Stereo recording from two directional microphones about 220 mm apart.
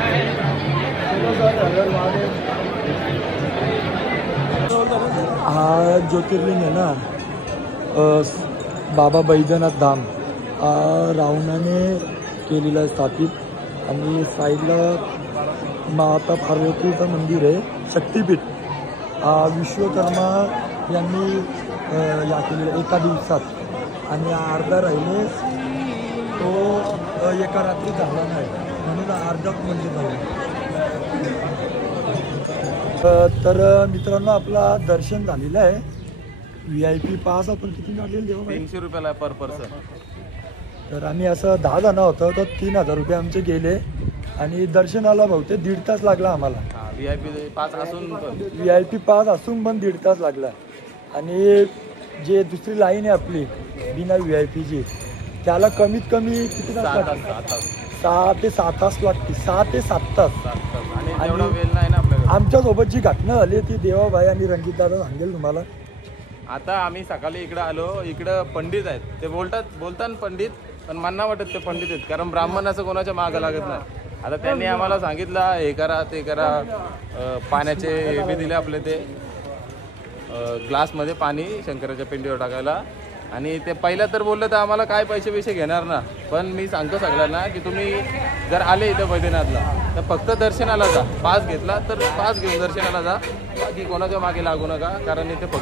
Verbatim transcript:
हा ज्योतिर्लिंग आहे ना बाबा बैजनाथ धाम रावणाने केलेला स्थापित आणि साईडला माता पार्वतीचं मंदिर आहे शक्तिपीठ विश्वकर्मा यांनी या केलेलं एका दिवसात आणि अर्धा राहिले तो एका रात्री झाला नाही म्हणून अर्धा मंदिर झालं. तर मित्रांनो आपला दर्शन झालेलं आहे. व्ही आय पी पास आपण किती काढलेलं देऊ तीनशे रुपयाला पर पर्सन. तर आम्ही असं दहा जण होतो तर तीन हजार रुपये आमचे गेले आणि दर्शनाला बहुतेक दीड तास लागला आम्हाला. व्ही आय पी पास असून व्ही आय पी पास असून पण दीड तास लागला. आणि जे दुसरी लाईन आहे आपली बिना व्ही आय पीची त्याला कमीत कमी किती तास लागतात? सहा ते सात तास लागते. सहा ते सात तास. आणि आमच्यासोबत जी घटना झाली ती देवाबाई आणि रणजित दादा सांगेल तुम्हाला. आता आम्ही सकाळी इकडं आलो. इकडं पंडित आहेत ते बोलतात बोलतात पंडित पण मला वाटत ते पंडित आहेत कारण ब्राह्मण असं कोणाच्या मागं लागत नाही. आता त्यांनी आम्हाला सांगितलं हे करा ते करा. पाण्याचे हे बी दिले आपले ते ग्लासमध्ये पाणी शंकराच्या पिंडीवर टाकायला. आणि ते पहिलं तर बोललं तर आम्हाला काय पैसे पैसे घेणार ना. पण मी सांगतो सगळ्यांना की तुम्ही जर आले इथं बैद्यनाथला तर फक्त दर्शनाला जा. पास घेतला तर पास घेऊन दर्शनाला जा. बाकी कोणाच्या मागे लागू नका कारण इथे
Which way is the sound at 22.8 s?
30° right (ahead or behind).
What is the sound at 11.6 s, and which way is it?
Speech, 10° right (ahead or behind).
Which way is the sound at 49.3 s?
25° right (ahead or behind).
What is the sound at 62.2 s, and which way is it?
Speech, 5° right (ahead or behind).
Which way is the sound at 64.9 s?
35° right (ahead or behind).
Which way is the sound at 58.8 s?
20° right (ahead or behind).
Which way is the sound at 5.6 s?
30° right (ahead or behind).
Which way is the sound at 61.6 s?
5° left (ahead or behind).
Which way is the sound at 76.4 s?
15° right (ahead or behind).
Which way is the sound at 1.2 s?
5° left (ahead or behind).